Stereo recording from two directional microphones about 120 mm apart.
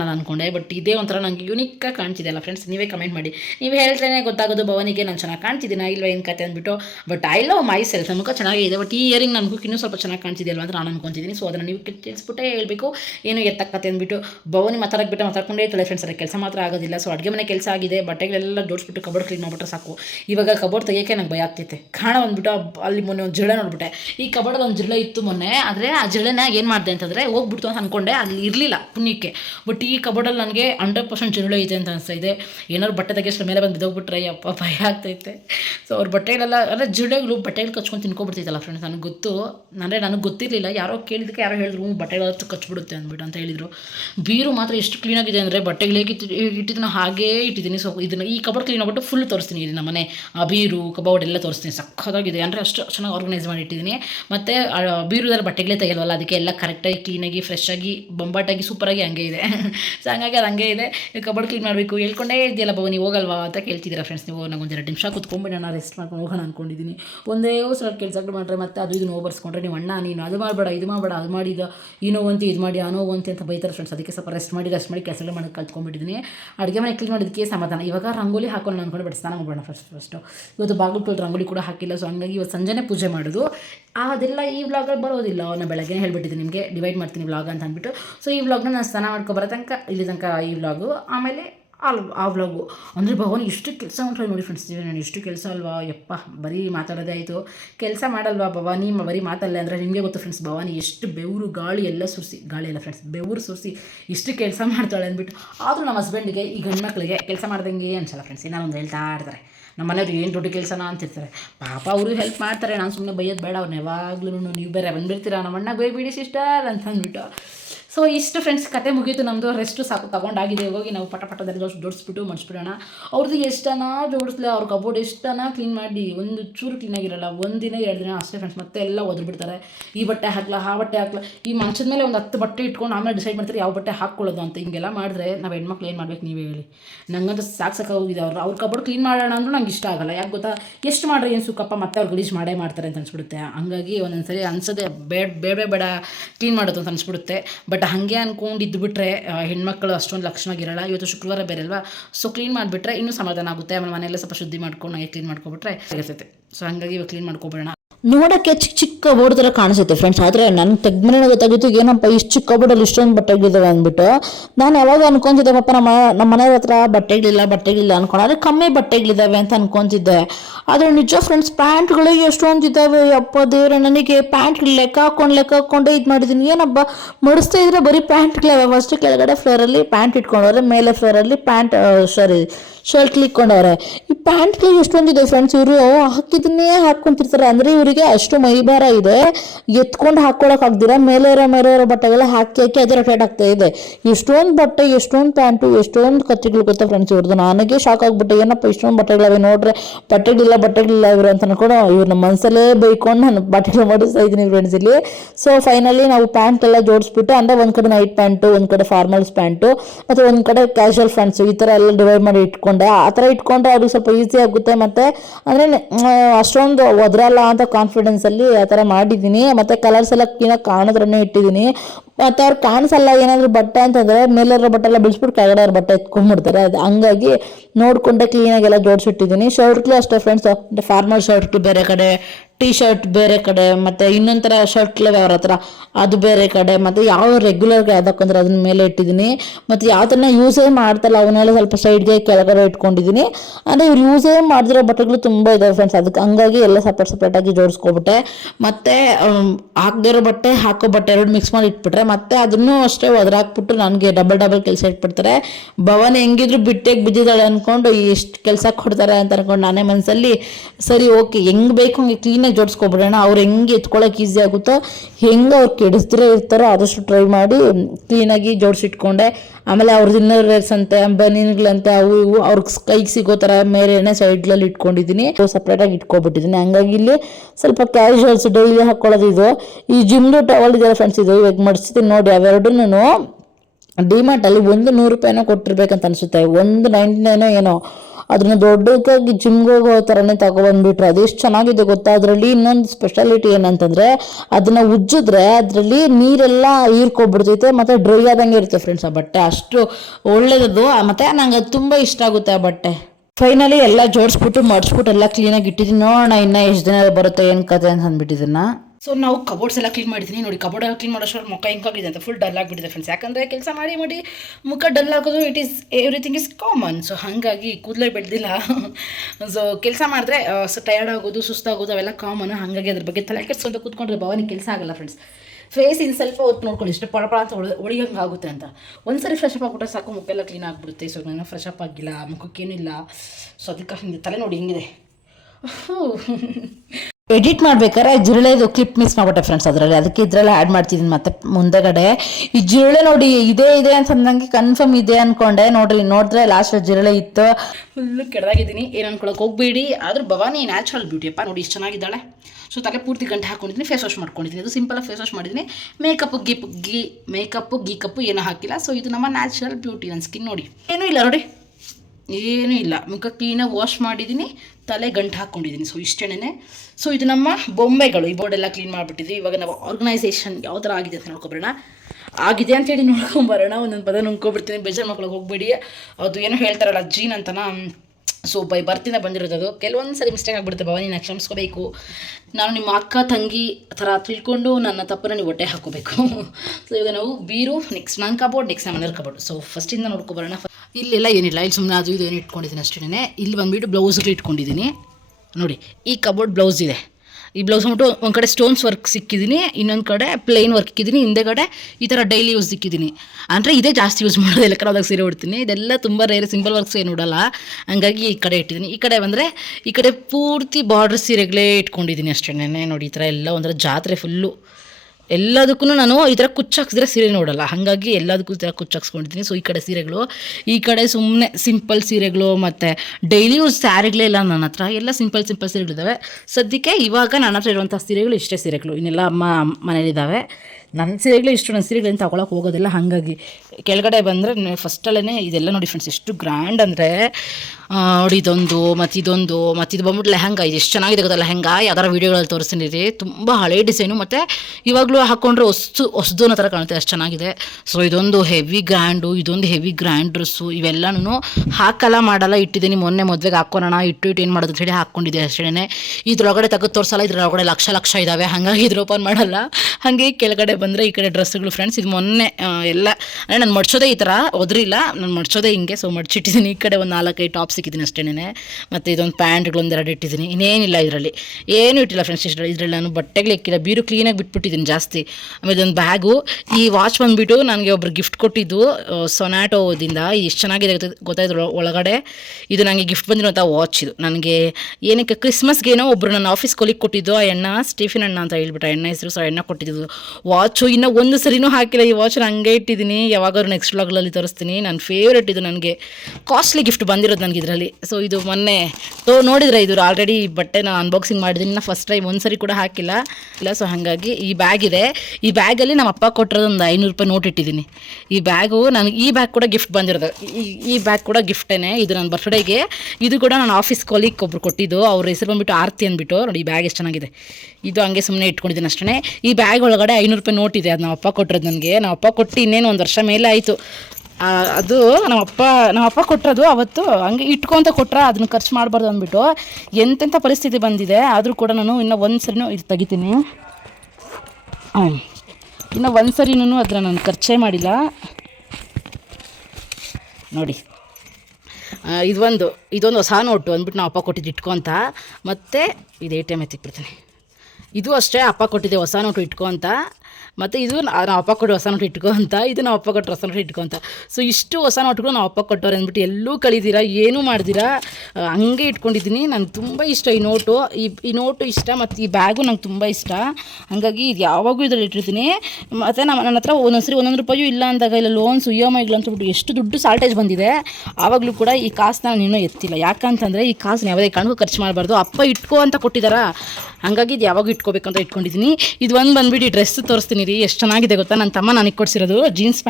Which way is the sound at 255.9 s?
65° left (ahead or behind).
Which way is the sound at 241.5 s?
50° left (ahead or behind).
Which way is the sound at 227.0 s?
20° left (ahead or behind).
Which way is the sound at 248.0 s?
45° left (ahead or behind).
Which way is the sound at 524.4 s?
15° left (ahead or behind).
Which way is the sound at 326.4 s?
15° right (ahead or behind).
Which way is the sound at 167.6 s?
35° left (ahead or behind).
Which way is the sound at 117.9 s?
10° right (ahead or behind).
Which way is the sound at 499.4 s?
15° right (ahead or behind).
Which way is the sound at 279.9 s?
15° left (ahead or behind).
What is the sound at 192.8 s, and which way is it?
Speech, 50° left (ahead or behind).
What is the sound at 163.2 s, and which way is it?
A woman's voice, 40° left (ahead or behind).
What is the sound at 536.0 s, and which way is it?
Speech, centre (ahead or behind).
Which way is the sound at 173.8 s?
60° left (ahead or behind).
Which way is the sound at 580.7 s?
10° right (ahead or behind).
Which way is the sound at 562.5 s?
5° right (ahead or behind).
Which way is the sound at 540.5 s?
20° right (ahead or behind).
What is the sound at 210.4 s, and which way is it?
Speech, 20° left (ahead or behind).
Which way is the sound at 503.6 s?
5° right (ahead or behind).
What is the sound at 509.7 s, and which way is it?
A man's voice, 10° right (ahead or behind).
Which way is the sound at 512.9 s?
5° right (ahead or behind).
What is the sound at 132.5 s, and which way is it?
Speech, 5° right (ahead or behind).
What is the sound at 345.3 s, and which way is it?
A woman's voice, 25° left (ahead or behind).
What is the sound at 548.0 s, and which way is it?
Speech, 15° left (ahead or behind).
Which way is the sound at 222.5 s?
30° left (ahead or behind).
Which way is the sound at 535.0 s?
65° right (ahead or behind).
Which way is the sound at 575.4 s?
10° left (ahead or behind).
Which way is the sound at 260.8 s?
40° left (ahead or behind).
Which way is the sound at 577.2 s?
15° right (ahead or behind).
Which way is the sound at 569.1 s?
50° right (ahead or behind).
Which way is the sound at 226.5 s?
30° left (ahead or behind).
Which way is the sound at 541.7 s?
15° left (ahead or behind).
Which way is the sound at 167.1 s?
65° left (ahead or behind).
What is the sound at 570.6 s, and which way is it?
A woman's voice, 10° right (ahead or behind).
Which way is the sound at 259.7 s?
55° left (ahead or behind).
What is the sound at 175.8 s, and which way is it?
A woman's voice, 30° left (ahead or behind).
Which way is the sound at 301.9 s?
35° left (ahead or behind).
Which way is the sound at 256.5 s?
50° left (ahead or behind).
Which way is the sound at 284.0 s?
25° left (ahead or behind).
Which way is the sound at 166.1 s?
15° left (ahead or behind).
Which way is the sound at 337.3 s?
65° left (ahead or behind).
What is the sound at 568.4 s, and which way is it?
Speech, 25° right (ahead or behind).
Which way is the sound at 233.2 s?
45° left (ahead or behind).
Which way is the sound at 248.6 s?
80° left.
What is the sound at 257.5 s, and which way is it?
Speech, 25° left (ahead or behind).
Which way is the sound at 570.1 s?
20° right (ahead or behind).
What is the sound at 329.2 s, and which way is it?
A woman's voice, 5° right (ahead or behind).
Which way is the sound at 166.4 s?
30° left (ahead or behind).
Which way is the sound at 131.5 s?
45° right (ahead or behind).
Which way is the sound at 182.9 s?
35° left (ahead or behind).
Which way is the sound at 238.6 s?
40° left (ahead or behind).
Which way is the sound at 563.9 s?
10° right (ahead or behind).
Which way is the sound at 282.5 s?
Centre (ahead or behind).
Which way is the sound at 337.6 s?
50° left (ahead or behind).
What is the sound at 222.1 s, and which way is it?
A woman's voice, 50° left (ahead or behind).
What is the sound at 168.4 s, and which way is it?
A woman's voice, 50° left (ahead or behind).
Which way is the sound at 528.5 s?
25° right (ahead or behind).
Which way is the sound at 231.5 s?
90° left.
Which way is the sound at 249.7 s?
75° left (ahead or behind).